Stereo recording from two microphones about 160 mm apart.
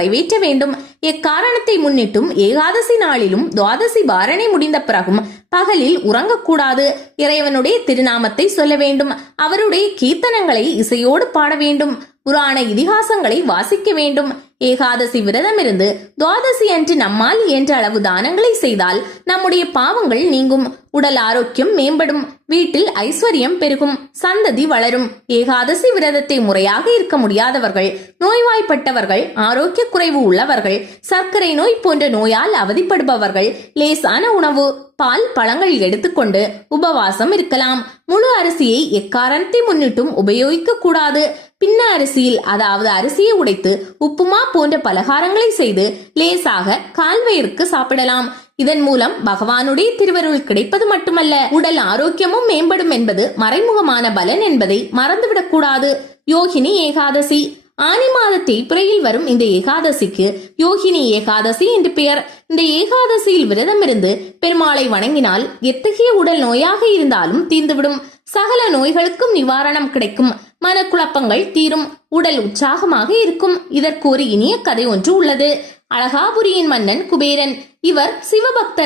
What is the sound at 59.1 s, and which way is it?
A woman's voice, 35° left (ahead or behind).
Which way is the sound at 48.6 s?
20° left (ahead or behind).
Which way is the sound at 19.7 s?
25° left (ahead or behind).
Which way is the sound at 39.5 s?
25° left (ahead or behind).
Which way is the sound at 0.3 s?
25° left (ahead or behind).